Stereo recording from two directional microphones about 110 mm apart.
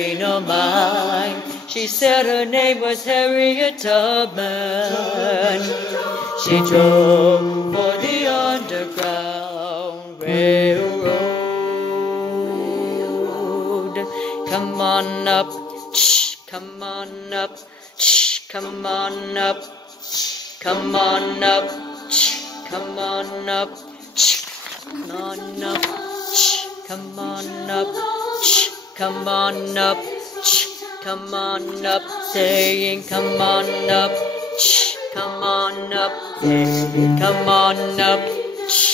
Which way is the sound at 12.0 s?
25° left (ahead or behind).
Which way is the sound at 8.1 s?
5° left (ahead or behind).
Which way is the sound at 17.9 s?
10° left (ahead or behind).